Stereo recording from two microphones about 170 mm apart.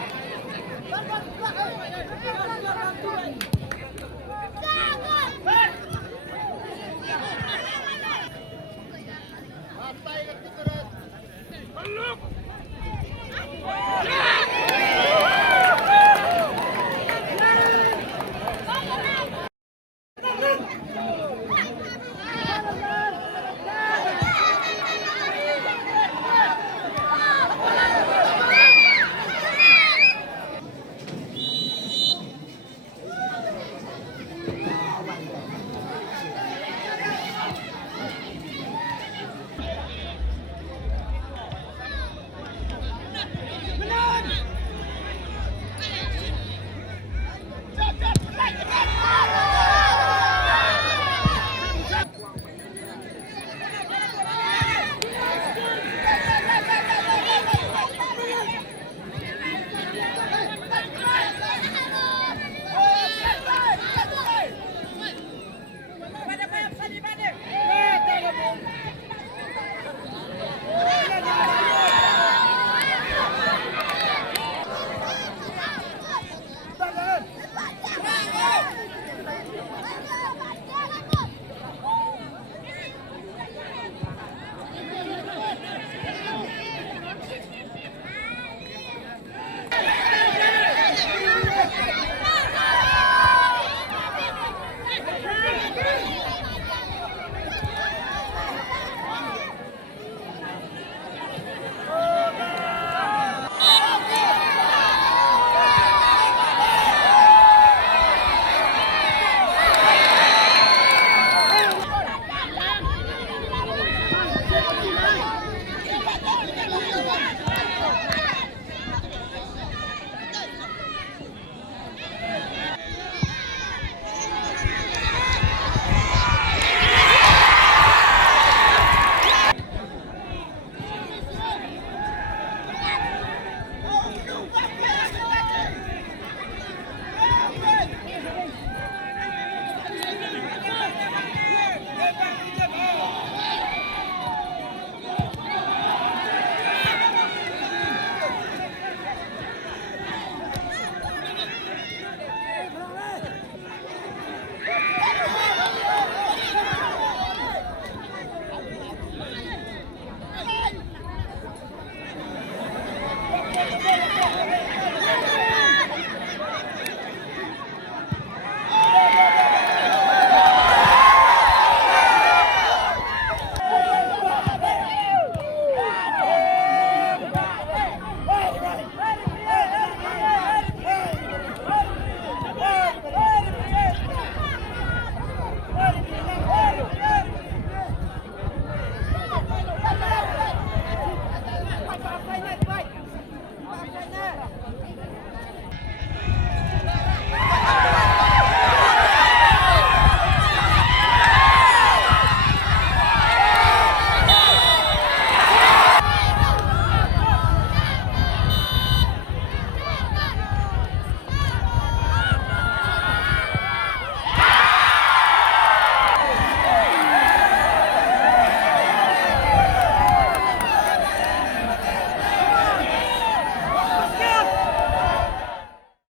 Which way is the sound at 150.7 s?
60° right (ahead or behind).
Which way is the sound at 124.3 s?
65° right (ahead or behind).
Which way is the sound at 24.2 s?
70° right (ahead or behind).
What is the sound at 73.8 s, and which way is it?
Run, 55° right (ahead or behind).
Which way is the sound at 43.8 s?
30° right (ahead or behind).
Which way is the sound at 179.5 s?
25° right (ahead or behind).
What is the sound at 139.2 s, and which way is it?
Run, 55° right (ahead or behind).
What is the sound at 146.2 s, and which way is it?
Run, 60° right (ahead or behind).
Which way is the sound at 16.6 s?
45° right (ahead or behind).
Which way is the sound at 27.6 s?
65° right (ahead or behind).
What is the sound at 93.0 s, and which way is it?
Run, 20° right (ahead or behind).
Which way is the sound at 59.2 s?
65° right (ahead or behind).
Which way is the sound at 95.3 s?
50° right (ahead or behind).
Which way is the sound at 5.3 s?
45° right (ahead or behind).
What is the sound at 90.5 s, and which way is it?
Run, 60° right (ahead or behind).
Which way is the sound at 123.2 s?
50° right (ahead or behind).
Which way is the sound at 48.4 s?
50° right (ahead or behind).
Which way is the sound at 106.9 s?
90° left.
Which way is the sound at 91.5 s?
70° right (ahead or behind).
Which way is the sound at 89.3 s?
45° right (ahead or behind).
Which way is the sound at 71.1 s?
65° right (ahead or behind).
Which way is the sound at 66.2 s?
55° right (ahead or behind).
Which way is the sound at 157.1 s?
35° right (ahead or behind).